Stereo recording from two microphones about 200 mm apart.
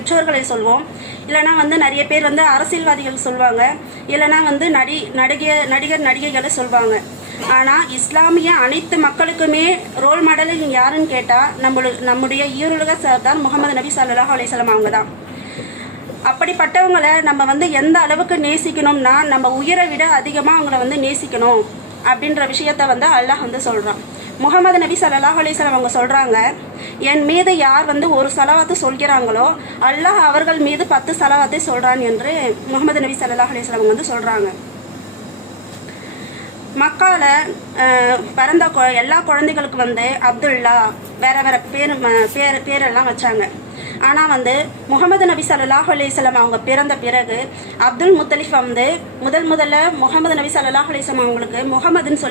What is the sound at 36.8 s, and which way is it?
A woman's voice, 35° right (ahead or behind).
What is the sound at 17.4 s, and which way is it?
A woman's voice, 40° right (ahead or behind).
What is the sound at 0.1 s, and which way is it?
A woman's voice, 35° right (ahead or behind).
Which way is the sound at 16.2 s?
40° right (ahead or behind).